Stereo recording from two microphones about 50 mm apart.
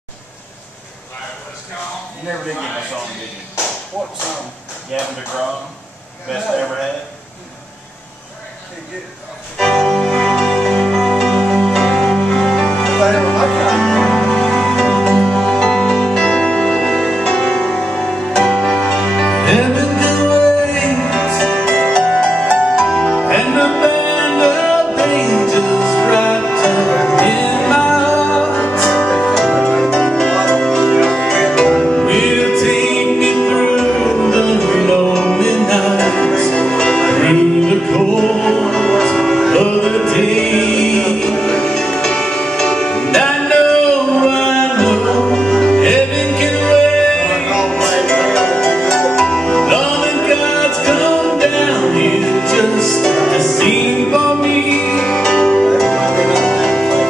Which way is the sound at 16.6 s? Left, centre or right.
Centre.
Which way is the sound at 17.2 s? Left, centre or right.
Centre.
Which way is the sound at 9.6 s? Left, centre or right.
Centre.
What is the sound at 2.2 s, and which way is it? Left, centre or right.
Speech, centre.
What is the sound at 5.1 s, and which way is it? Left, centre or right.
Speech, centre.